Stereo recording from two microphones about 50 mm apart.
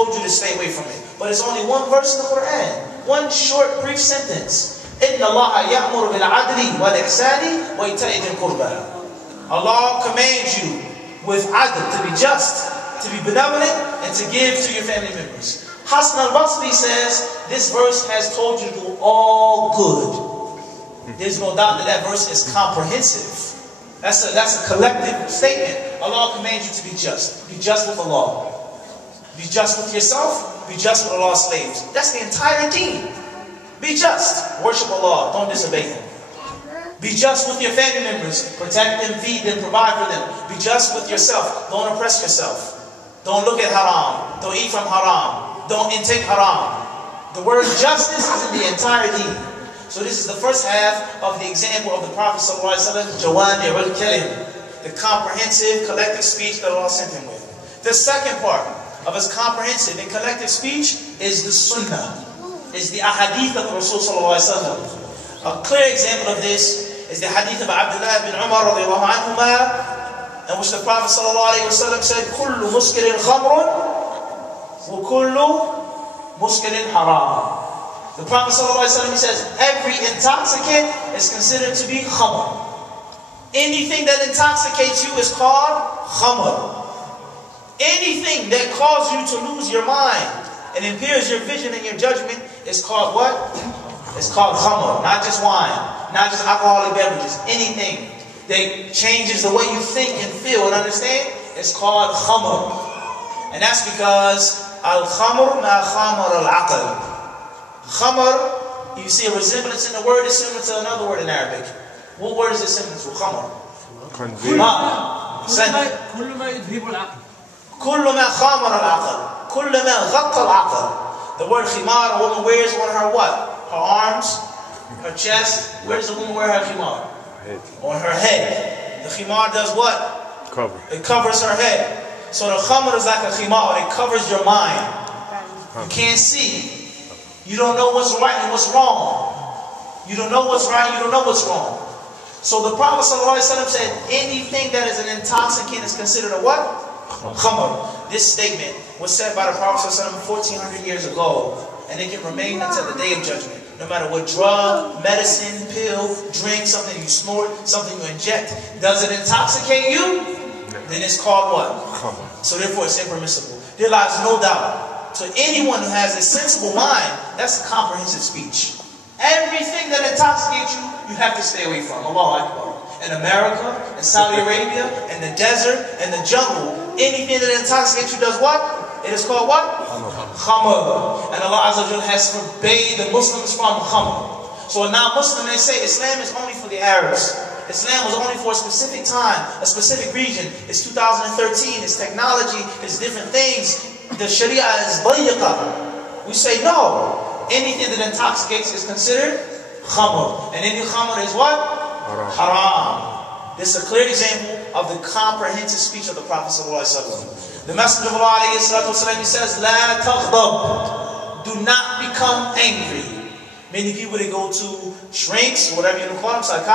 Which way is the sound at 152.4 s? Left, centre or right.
Centre.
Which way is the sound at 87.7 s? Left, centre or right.
Centre.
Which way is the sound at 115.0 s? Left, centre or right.
Centre.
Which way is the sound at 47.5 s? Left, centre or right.
Left.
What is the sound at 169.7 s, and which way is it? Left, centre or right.
A man's voice, centre.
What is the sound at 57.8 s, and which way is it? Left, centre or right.
A man's voice, centre.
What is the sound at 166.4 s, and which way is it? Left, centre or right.
A man's voice, centre.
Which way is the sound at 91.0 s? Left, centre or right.
Centre.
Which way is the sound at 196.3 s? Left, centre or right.
Centre.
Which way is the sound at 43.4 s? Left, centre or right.
Centre.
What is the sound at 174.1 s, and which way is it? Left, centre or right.
A man's voice, left.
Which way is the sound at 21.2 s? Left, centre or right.
Centre.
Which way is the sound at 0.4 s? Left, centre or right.
Centre.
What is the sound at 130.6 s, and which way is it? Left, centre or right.
A man's voice, left.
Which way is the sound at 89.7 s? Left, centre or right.
Centre.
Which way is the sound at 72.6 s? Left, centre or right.
Centre.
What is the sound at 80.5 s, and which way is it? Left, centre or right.
A man's voice, left.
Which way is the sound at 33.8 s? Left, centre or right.
Centre.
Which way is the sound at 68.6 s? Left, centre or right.
Centre.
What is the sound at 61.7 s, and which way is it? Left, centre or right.
A man's voice, left.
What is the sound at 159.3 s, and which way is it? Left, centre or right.
Speech, left.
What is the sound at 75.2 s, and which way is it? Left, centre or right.
A man's voice, centre.